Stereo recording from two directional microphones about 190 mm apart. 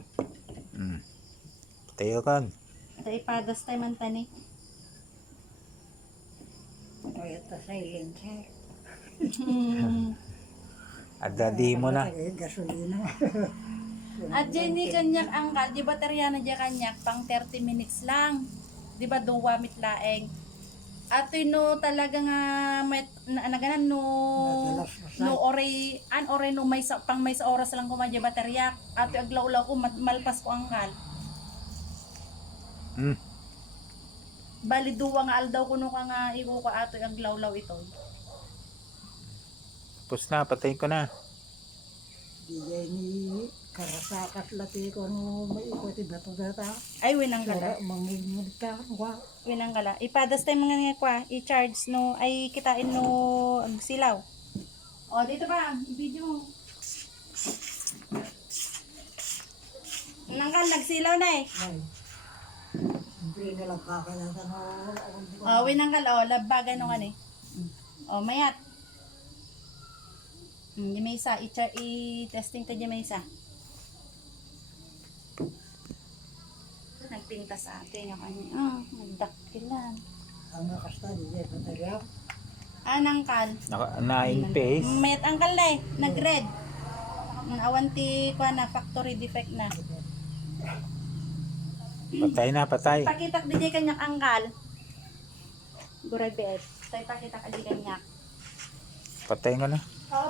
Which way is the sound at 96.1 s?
20° left (ahead or behind).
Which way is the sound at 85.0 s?
35° left (ahead or behind).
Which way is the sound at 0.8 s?
20° left (ahead or behind).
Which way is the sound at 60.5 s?
40° left (ahead or behind).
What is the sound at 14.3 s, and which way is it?
A woman's voice, 55° left (ahead or behind).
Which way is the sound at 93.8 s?
Centre (ahead or behind).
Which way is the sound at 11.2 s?
15° left (ahead or behind).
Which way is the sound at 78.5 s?
25° left (ahead or behind).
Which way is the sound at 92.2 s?
10° left (ahead or behind).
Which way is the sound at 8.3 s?
Centre (ahead or behind).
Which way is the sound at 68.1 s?
25° left (ahead or behind).